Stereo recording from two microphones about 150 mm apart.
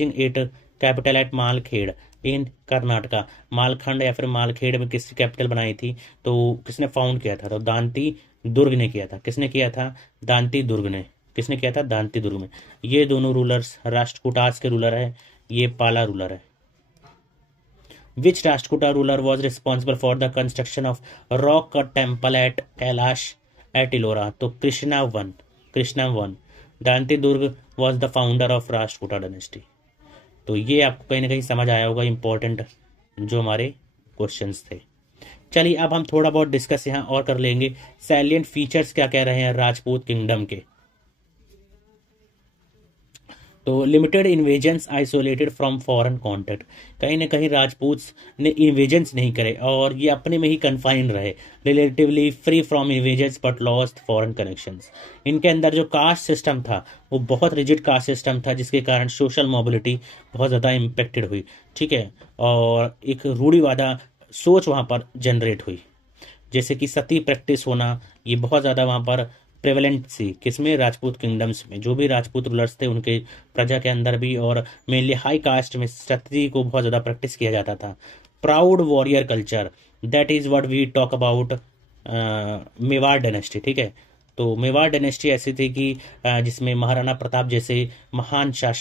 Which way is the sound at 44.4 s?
55° left (ahead or behind).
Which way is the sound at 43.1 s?
55° left (ahead or behind).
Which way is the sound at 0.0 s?
55° left (ahead or behind).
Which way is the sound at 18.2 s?
55° left (ahead or behind).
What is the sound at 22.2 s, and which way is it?
Speech, 55° left (ahead or behind).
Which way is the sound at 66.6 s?
55° left (ahead or behind).